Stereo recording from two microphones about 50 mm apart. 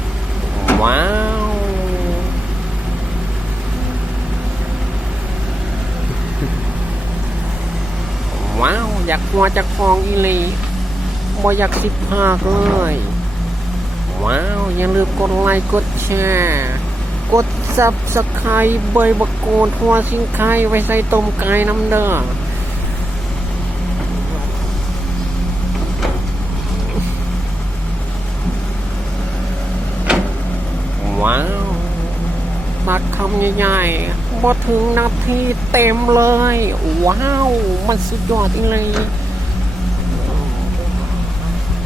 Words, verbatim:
Wow.ว้าวอยากว่าจะคลองอีลีบ่อยากสิบหากเลยว้าวอย่าลืมกดไลค์กดแชร์กดซับสไครบ์ใบบักโกนทัวสิงไข่ไว้ใส่ต้มไก่น้ำเด้อว้าวตัดคำใหญ่ๆพอถึงนาทีเต็มเลยว้าวมันสุดยอดจริงเลย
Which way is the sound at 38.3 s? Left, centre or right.
Right.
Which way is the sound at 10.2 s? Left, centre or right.
Right.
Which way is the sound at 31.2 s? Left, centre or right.
Right.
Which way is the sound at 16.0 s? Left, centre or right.
Right.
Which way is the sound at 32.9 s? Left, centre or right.
Right.